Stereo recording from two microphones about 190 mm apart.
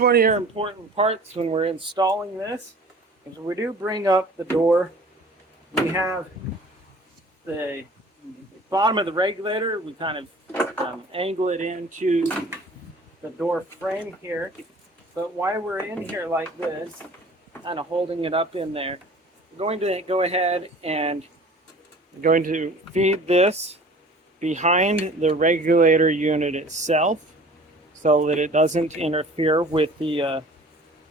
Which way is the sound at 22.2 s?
45° right (ahead or behind).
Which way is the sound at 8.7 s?
20° right (ahead or behind).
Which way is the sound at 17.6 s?
25° right (ahead or behind).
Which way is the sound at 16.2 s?
10° right (ahead or behind).